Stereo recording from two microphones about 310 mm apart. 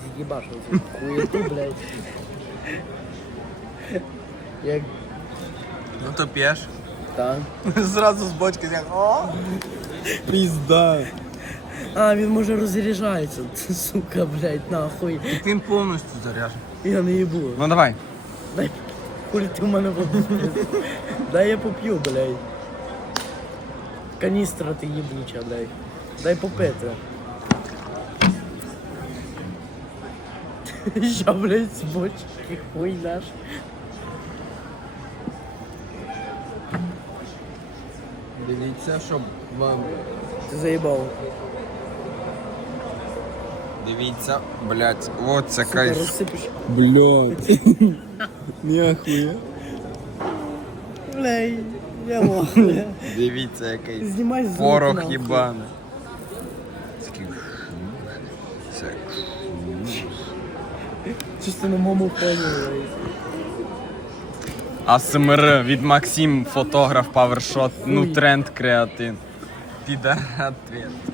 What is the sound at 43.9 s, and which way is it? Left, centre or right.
Speech, centre.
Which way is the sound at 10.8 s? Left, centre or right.
Right.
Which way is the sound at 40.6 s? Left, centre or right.
Centre.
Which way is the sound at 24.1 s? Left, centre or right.
Centre.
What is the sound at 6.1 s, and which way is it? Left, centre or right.
A man's voice, centre.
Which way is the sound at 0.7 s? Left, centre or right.
Centre.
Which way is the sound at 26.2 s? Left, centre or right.
Centre.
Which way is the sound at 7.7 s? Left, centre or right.
Centre.